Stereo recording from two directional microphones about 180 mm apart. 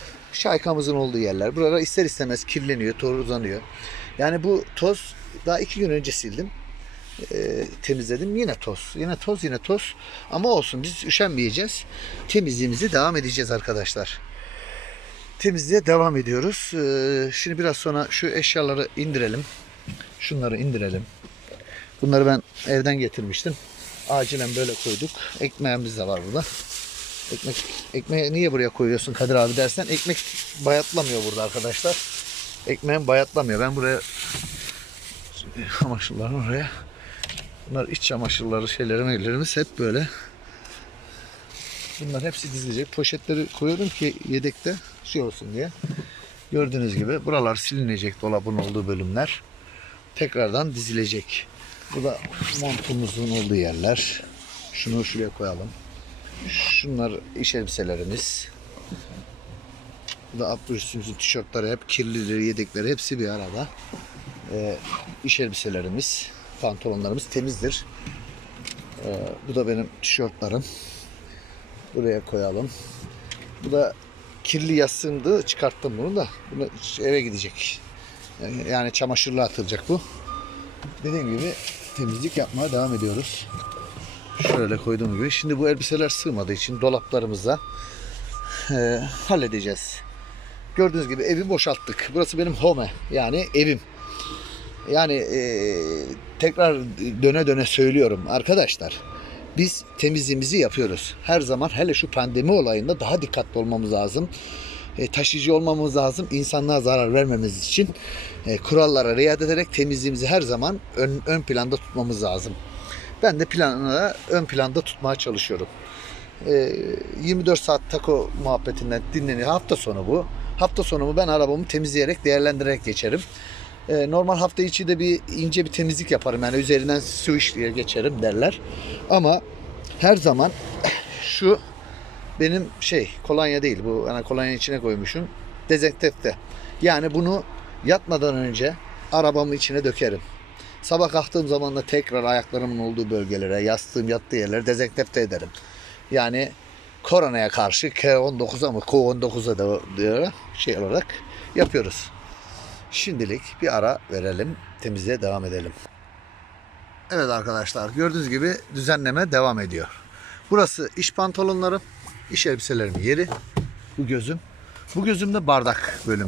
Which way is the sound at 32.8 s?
Centre (ahead or behind).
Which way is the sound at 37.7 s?
30° left (ahead or behind).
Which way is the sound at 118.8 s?
15° left (ahead or behind).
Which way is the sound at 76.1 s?
45° left (ahead or behind).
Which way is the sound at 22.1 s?
Centre (ahead or behind).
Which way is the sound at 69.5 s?
45° left (ahead or behind).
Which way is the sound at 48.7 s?
30° left (ahead or behind).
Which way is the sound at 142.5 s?
35° left (ahead or behind).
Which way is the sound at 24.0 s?
30° left (ahead or behind).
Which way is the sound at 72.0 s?
60° left (ahead or behind).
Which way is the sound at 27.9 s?
50° left (ahead or behind).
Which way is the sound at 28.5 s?
20° left (ahead or behind).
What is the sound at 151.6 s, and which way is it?
Speech, 10° left (ahead or behind).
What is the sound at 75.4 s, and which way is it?
Speech, 25° left (ahead or behind).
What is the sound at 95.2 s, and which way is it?
Speech, 10° left (ahead or behind).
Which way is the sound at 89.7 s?
10° left (ahead or behind).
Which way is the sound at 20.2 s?
45° left (ahead or behind).